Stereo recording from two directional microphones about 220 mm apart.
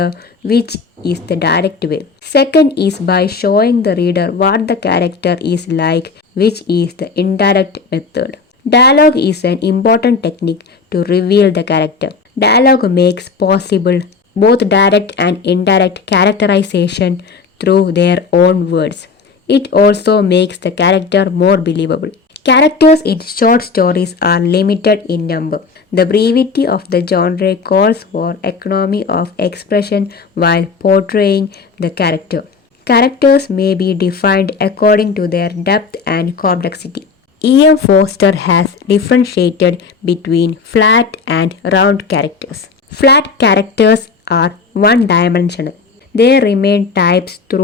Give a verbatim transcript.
which is the direct way. Second is by showing the reader what the character is like, which is the indirect method. Dialogue is an important technique to reveal the character. Dialogue makes possible both direct and indirect characterization through their own words. It also makes the character more believable. Characters in short stories are limited in number. The brevity of the genre calls for economy of expression while portraying the character. Characters may be defined according to their depth and complexity. E M Forster has differentiated between flat and round characters. Flat characters are one-dimensional. They remain types through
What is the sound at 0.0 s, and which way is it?
A woman's voice, 45° left (ahead or behind).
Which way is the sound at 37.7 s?
70° left (ahead or behind).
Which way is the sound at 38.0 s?
55° left (ahead or behind).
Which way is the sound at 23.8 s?
45° left (ahead or behind).